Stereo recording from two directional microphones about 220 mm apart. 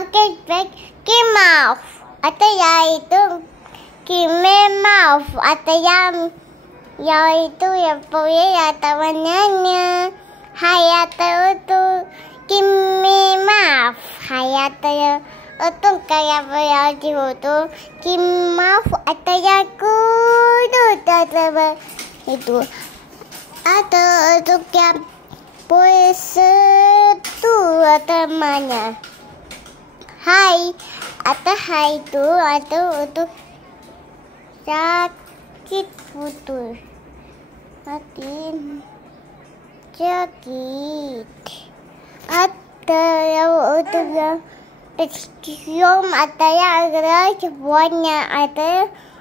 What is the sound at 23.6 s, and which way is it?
Child singing, 45° left (ahead or behind).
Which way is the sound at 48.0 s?
Centre (ahead or behind).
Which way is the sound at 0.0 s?
10° right (ahead or behind).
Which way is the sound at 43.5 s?
10° right (ahead or behind).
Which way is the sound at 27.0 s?
20° left (ahead or behind).